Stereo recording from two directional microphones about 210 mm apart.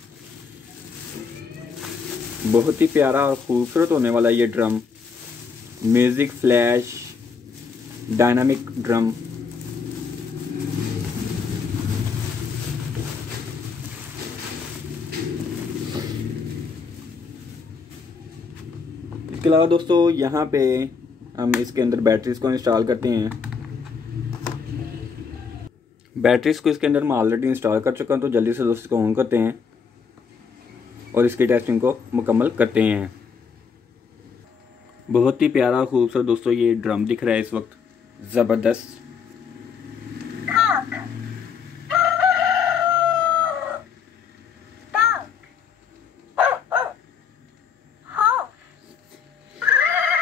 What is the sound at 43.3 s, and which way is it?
Dog, 5° right (ahead or behind).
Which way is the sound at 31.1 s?
10° right (ahead or behind).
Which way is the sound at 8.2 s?
10° right (ahead or behind).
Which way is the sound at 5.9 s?
10° right (ahead or behind).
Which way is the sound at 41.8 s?
Centre (ahead or behind).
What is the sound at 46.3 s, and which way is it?
Dog, 5° right (ahead or behind).